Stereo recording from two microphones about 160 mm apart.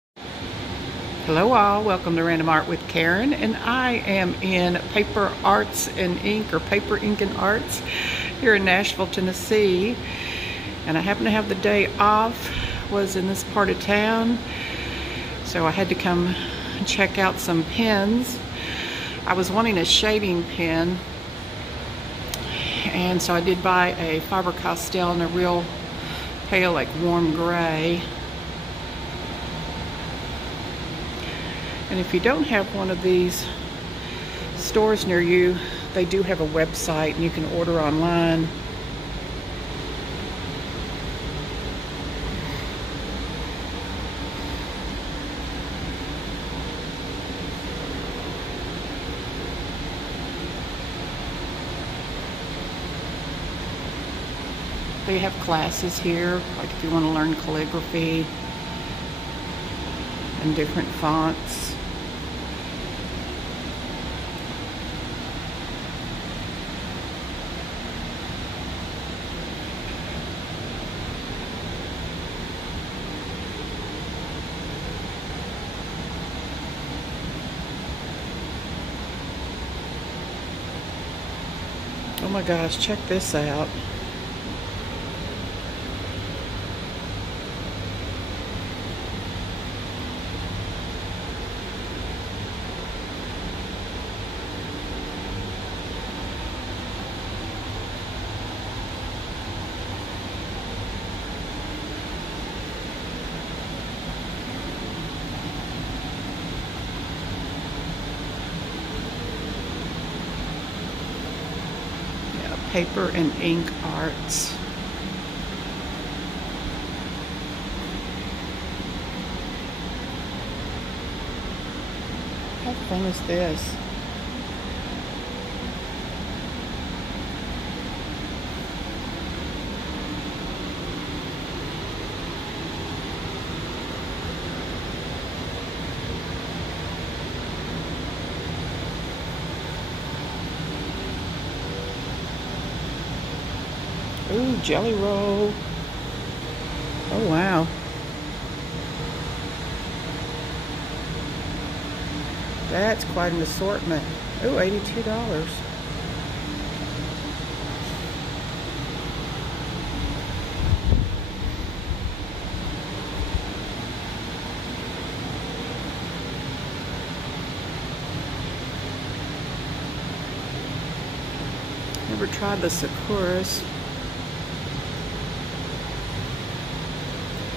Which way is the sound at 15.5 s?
Centre (ahead or behind).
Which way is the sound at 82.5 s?
5° right (ahead or behind).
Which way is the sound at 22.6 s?
Centre (ahead or behind).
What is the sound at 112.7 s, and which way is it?
Speech, centre (ahead or behind).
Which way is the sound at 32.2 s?
5° right (ahead or behind).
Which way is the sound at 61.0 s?
5° right (ahead or behind).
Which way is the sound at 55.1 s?
10° right (ahead or behind).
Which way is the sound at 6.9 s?
15° right (ahead or behind).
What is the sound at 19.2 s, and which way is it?
Speech, centre (ahead or behind).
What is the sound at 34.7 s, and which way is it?
Speech, 5° right (ahead or behind).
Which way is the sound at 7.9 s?
5° right (ahead or behind).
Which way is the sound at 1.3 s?
5° right (ahead or behind).